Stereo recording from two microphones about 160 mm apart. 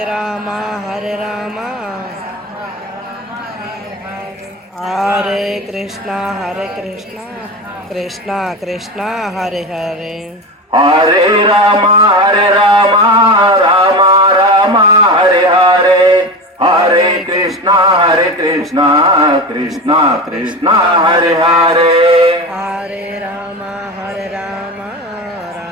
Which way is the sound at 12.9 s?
30° right (ahead or behind).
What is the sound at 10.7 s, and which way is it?
A man's voice, 30° right (ahead or behind).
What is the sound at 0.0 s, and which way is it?
Mantra, 5° right (ahead or behind).